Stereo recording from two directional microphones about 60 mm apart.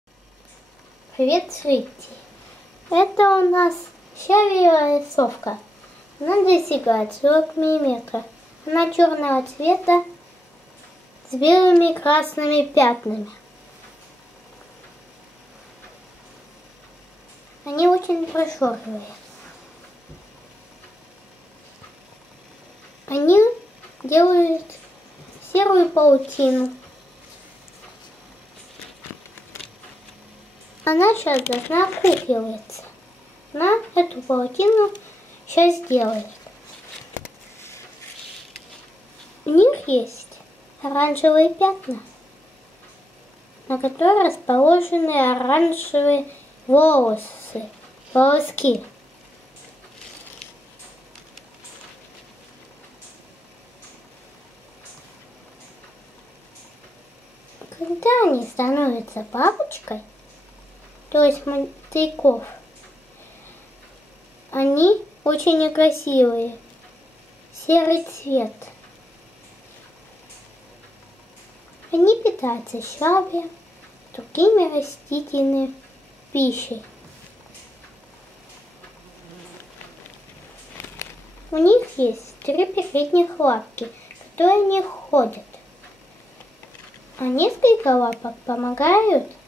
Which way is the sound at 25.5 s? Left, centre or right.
Left.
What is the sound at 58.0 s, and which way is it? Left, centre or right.
Speech, left.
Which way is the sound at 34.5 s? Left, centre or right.
Left.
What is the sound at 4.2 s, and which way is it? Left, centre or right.
A child's voice, left.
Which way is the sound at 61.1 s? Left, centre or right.
Left.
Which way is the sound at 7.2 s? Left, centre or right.
Left.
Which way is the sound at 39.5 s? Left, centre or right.
Left.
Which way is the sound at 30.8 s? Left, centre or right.
Left.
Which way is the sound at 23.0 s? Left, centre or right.
Left.